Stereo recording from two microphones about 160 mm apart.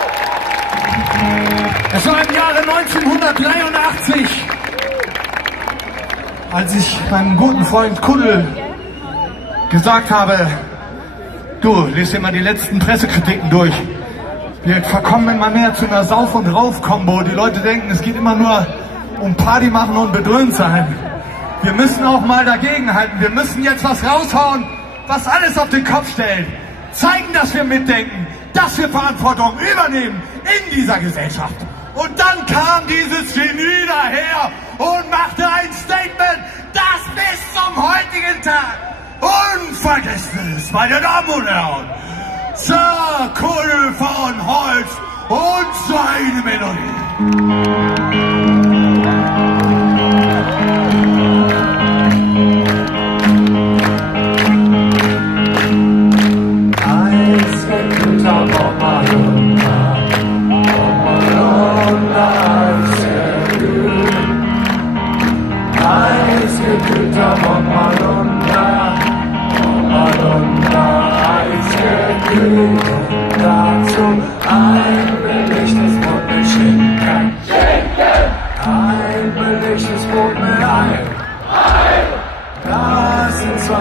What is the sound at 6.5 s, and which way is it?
A man's voice, 20° right (ahead or behind).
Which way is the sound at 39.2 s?
15° right (ahead or behind).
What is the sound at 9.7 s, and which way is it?
A man's voice, 10° right (ahead or behind).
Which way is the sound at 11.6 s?
10° right (ahead or behind).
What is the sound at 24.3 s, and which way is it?
A man's voice, 5° right (ahead or behind).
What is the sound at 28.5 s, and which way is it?
Music, 15° right (ahead or behind).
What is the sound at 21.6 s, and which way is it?
Music, 15° right (ahead or behind).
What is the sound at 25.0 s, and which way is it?
Music, 10° right (ahead or behind).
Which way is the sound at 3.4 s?
10° right (ahead or behind).